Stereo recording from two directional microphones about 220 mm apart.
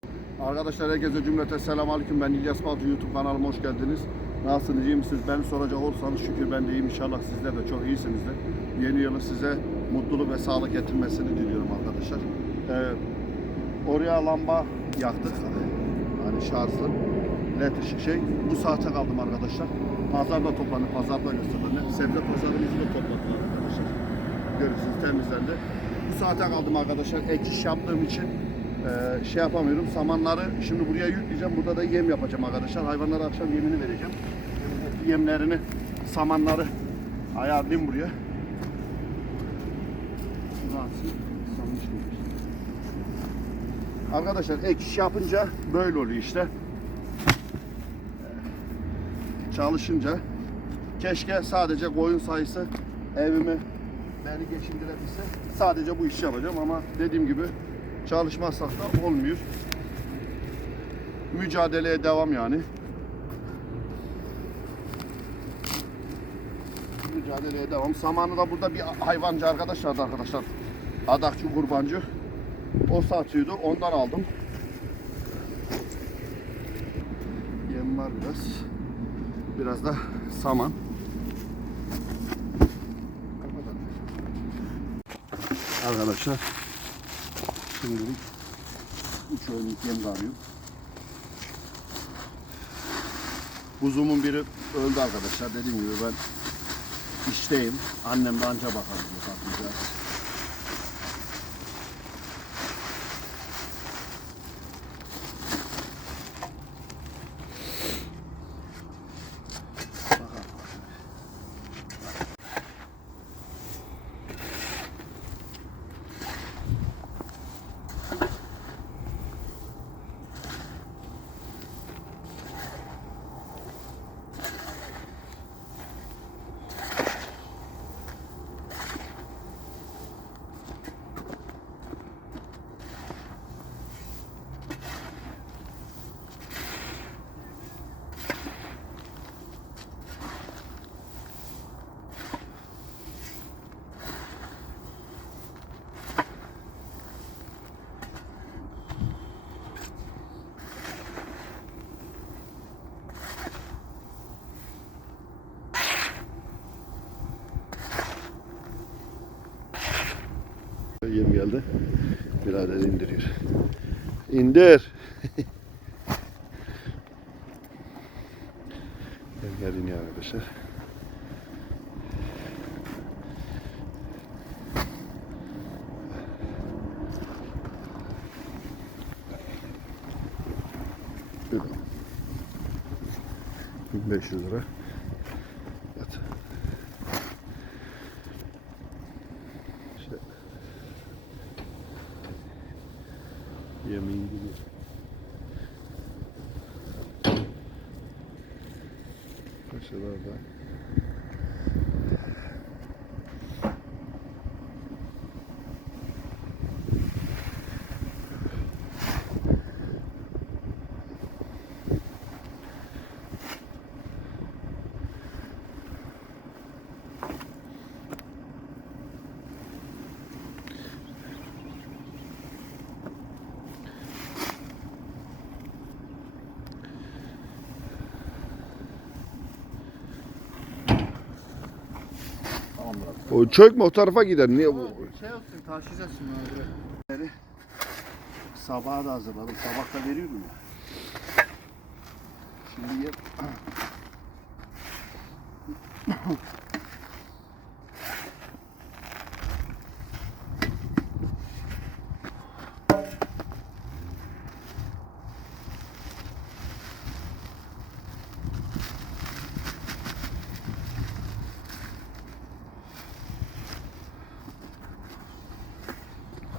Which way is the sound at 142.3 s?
Centre (ahead or behind).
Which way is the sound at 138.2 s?
5° right (ahead or behind).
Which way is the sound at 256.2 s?
Centre (ahead or behind).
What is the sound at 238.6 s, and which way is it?
Speech, 10° left (ahead or behind).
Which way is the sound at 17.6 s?
Centre (ahead or behind).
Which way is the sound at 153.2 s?
5° left (ahead or behind).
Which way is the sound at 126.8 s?
10° left (ahead or behind).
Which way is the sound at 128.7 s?
10° left (ahead or behind).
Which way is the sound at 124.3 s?
15° left (ahead or behind).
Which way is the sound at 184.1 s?
15° left (ahead or behind).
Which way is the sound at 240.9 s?
Centre (ahead or behind).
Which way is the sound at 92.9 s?
5° left (ahead or behind).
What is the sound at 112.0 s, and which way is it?
Printer, centre (ahead or behind).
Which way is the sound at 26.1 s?
50° left (ahead or behind).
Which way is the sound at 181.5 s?
20° left (ahead or behind).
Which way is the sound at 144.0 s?
10° left (ahead or behind).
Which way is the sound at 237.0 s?
15° left (ahead or behind).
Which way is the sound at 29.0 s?
5° left (ahead or behind).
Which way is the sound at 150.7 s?
Centre (ahead or behind).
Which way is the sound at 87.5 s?
Centre (ahead or behind).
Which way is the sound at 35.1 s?
5° left (ahead or behind).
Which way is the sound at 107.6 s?
Centre (ahead or behind).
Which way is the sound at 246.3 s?
Centre (ahead or behind).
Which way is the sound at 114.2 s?
5° right (ahead or behind).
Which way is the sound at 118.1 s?
15° left (ahead or behind).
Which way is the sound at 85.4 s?
15° right (ahead or behind).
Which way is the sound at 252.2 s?
10° left (ahead or behind).